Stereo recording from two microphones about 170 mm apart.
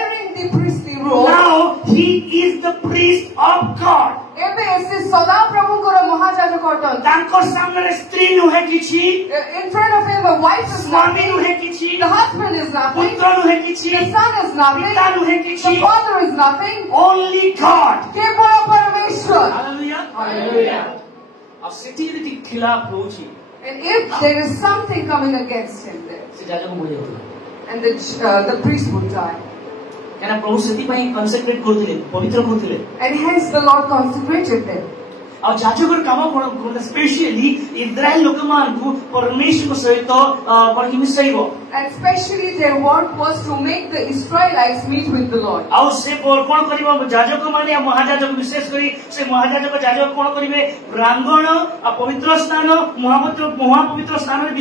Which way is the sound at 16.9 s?
20° left (ahead or behind).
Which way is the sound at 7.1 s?
15° left (ahead or behind).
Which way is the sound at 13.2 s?
15° left (ahead or behind).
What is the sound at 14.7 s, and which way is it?
A man's voice, 20° left (ahead or behind).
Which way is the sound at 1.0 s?
20° left (ahead or behind).